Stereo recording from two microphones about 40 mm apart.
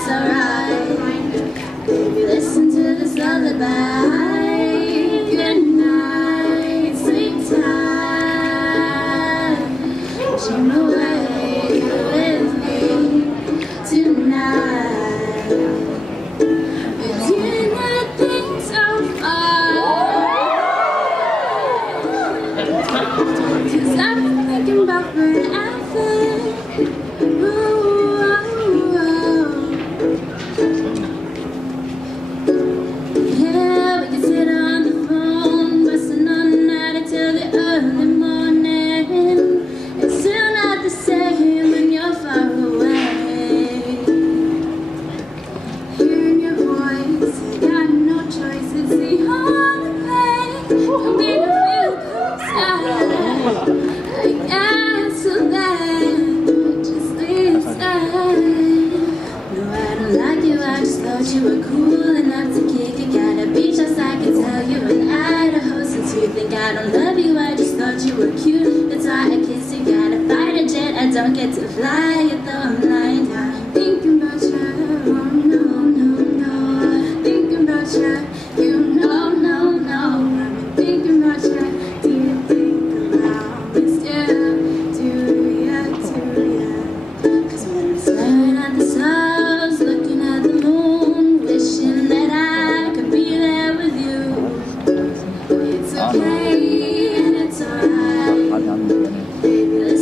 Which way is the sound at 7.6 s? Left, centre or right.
Left.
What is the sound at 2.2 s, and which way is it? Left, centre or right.
Female singing, centre.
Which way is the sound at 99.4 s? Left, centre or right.
Centre.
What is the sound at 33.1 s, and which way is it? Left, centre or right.
Music, centre.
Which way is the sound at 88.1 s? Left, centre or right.
Left.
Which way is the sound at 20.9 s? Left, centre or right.
Centre.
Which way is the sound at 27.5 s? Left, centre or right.
Centre.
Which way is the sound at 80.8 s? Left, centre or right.
Centre.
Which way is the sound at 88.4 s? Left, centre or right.
Centre.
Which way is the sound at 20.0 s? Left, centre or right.
Centre.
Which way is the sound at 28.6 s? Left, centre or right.
Centre.